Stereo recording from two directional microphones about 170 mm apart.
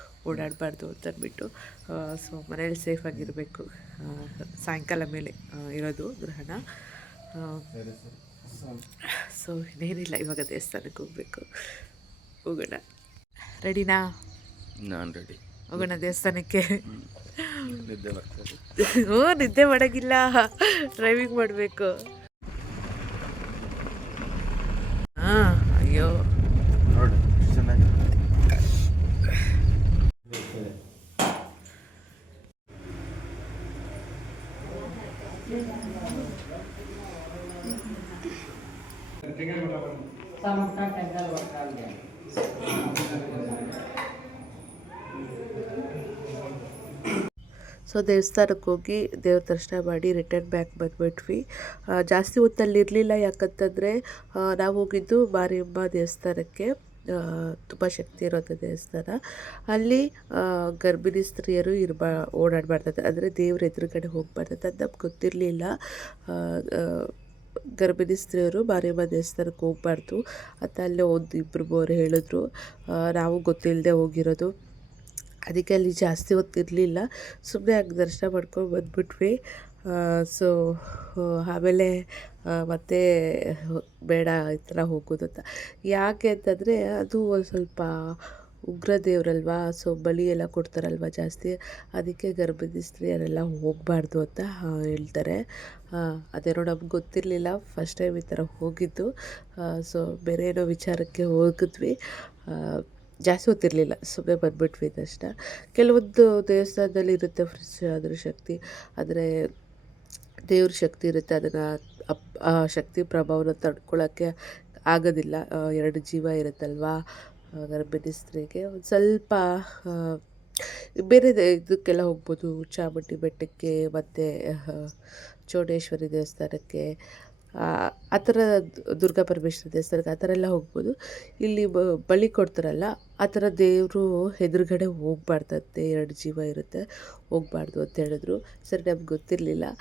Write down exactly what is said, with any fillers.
ಓಡಾಡಬಾರ್ದು ಅಂತಂದ್ಬಿಟ್ಟು ಸೊ ಮನೇಲಿ ಸೇಫಾಗಿರಬೇಕು. ಸಾಯಂಕಾಲ ಮೇಲೆ ಇರೋದು ಗ್ರಹಣ. ಸೊ ಇನ್ನೇನಿಲ್ಲ, ಇವಾಗ ದೇವಸ್ಥಾನಕ್ಕೆ ಹೋಗಬೇಕು. ಹೋಗೋಣ. ರೆಡಿನಾ? ನಾನು ರೆಡಿ. ಹೋಗೋಣ ದೇವಸ್ಥಾನಕ್ಕೆ. ನಿದ್ದೆ ಮಾಡ್ತಾರೆ. ಓ ನಿದ್ದೆ ಮಾಡೋಂಗಿಲ್ಲ, ಡ್ರೈವಿಂಗ್ ಮಾಡಬೇಕು. ಹಾಂ ಅಯ್ಯೋ ನೋಡಿ ಚೆನ್ನಾಗಿದೆ. ಸೊ ದೇವಸ್ಥಾನಕ್ಕೆ ಹೋಗಿ ದೇವ್ರ ದರ್ಶನ ಮಾಡಿ ರಿಟರ್ನ್ ಬ್ಯಾಕ್ ಬಂದುಬಿಟ್ವಿ. ಜಾಸ್ತಿ ಹೊತ್ತಲ್ಲಿ ಇರಲಿಲ್ಲ, ಯಾಕಂತಂದರೆ ನಾವು ಹೋಗಿದ್ದು ಮಾರಿಯಮ್ಮ ದೇವಸ್ಥಾನಕ್ಕೆ. ತುಂಬ ಶಕ್ತಿ ಇರೋಂಥ ದೇವಸ್ಥಾನ. ಅಲ್ಲಿ ಗರ್ಭಿಣಿ ಸ್ತ್ರೀಯರು ಇರಬಾ ಓಡಾಡಬಾರ್ದಂತೆ, ಅಂದರೆ ದೇವ್ರ ಎದುರುಗಡೆ ಹೋಗಬಾರ್ದಂತೆ. ಅದು ನಮ್ಗೆ ಗೊತ್ತಿರಲಿಲ್ಲ. ಗರ್ಭಿಣಿ ಸ್ತ್ರೀಯರು ಮಾರಿಯಮ್ಮ ದೇವಸ್ಥಾನಕ್ಕೆ ಹೋಗಬಾರ್ದು ಅಂತ ಅಲ್ಲೇ ಒಂದು ಇಬ್ಬರು ಮೂವರು ಹೇಳಿದ್ರು. ನಾವು ಗೊತ್ತಿಲ್ಲದೆ ಹೋಗಿರೋದು, ಅದಕ್ಕೆ ಅಲ್ಲಿ ಜಾಸ್ತಿ ಹೊತ್ತಿರಲಿಲ್ಲ. ಸುಮ್ಮನೆ ಹಂಗೆ ದರ್ಶನ ಮಾಡ್ಕೊಂಡು ಬಂದುಬಿಟ್ವಿ. ಸೊ ಆಮೇಲೆ ಮತ್ತೆ ಬೇಡ ಈ ಥರ ಹೋಗೋದು ಅಂತ. ಯಾಕೆ ಅಂತಂದರೆ ಅದು ಒಂದು ಸ್ವಲ್ಪ ಉಗ್ರ ದೇವ್ರಲ್ವ, ಸೊ ಬಲಿ ಎಲ್ಲ ಕೊಡ್ತಾರಲ್ವ ಜಾಸ್ತಿ, ಅದಕ್ಕೆ ಗರ್ಭಿಣಿ ಸ್ತ್ರೀಯರೆಲ್ಲ ಹೋಗಬಾರ್ದು ಅಂತ ಹೇಳ್ತಾರೆ. ಅದೇನೋ ನಮ್ಗೆ ಗೊತ್ತಿರಲಿಲ್ಲ, ಫಸ್ಟ್ ಟೈಮ್ ಈ ಥರ ಹೋಗಿದ್ದು. ಸೊ ಬೇರೆ ಏನೋ ವಿಚಾರಕ್ಕೆ ಹೋಗಿದ್ವಿ, ಜಾಸ್ತಿ ಹೊತ್ತಿರಲಿಲ್ಲ, ಸುಮ್ಮನೆ ಬಂದುಬಿಟ್ವಿ ತಕ್ಷಣ. ಕೆಲವೊಂದು ದೇವಸ್ಥಾನದಲ್ಲಿ ಇರುತ್ತೆ ಫ್ರೆಂಡ್ಸ್ ಅದ್ರ ಶಕ್ತಿ, ಅಂದರೆ ದೇವ್ರ ಶಕ್ತಿ ಇರುತ್ತೆ, ಅದನ್ನು ಅಪ್ ಆ ಶಕ್ತಿ ಪ್ರಭಾವನ ತಡ್ಕೊಳ್ಳೋಕ್ಕೆ ಆಗೋದಿಲ್ಲ. ಎರಡು ಜೀವ ಇರುತ್ತಲ್ವ ಗರ್ಭಿಣಿ ಸ್ತ್ರೀಗೆ. ಒಂದು ಸ್ವಲ್ಪ ಬೇರೆ ಇದಕ್ಕೆಲ್ಲ ಹೋಗ್ಬೋದು, ಚಾಮುಂಡಿ ಬೆಟ್ಟಕ್ಕೆ ಮತ್ತು ಚೌಡೇಶ್ವರಿ ದೇವಸ್ಥಾನಕ್ಕೆ, ಆ ಥರ ದುರ್ಗಾ ಪರಮೇಶ್ವರಿ ದೇವಸ್ಥಾನಕ್ಕೆ ಆ ಥರ ಎಲ್ಲ ಹೋಗ್ಬೋದು. ಇಲ್ಲಿ ಬಲಿ ಕೊಡ್ತಾರಲ್ಲ, ಆ ಥರ ದೇವರು ಎದುರುಗಡೆ ಹೋಗ್ಬಾರ್ದಂತೆ, ಎರಡು ಜೀವ ಇರುತ್ತೆ, ಹೋಗಬಾರ್ದು ಅಂತ ಹೇಳಿದ್ರು. ಸರಿ ನಮ್ಗೆ ಗೊತ್ತಿರಲಿಲ್ಲ.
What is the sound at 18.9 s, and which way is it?
Speech, 5° left (ahead or behind).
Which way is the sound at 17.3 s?
15° left (ahead or behind).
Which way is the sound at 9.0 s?
5° left (ahead or behind).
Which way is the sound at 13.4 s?
20° left (ahead or behind).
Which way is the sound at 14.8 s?
5° right (ahead or behind).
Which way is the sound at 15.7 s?
20° left (ahead or behind).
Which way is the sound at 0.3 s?
Centre (ahead or behind).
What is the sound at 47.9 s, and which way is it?
A woman's voice, 5° right (ahead or behind).